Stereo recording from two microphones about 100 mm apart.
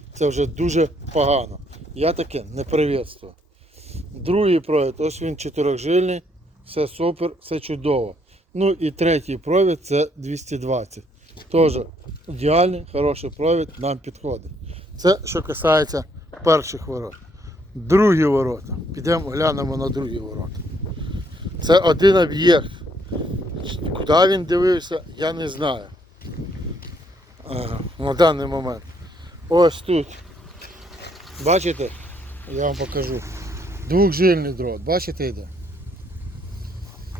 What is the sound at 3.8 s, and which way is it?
Speech, 90° right.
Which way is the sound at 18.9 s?
30° right (ahead or behind).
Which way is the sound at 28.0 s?
45° right (ahead or behind).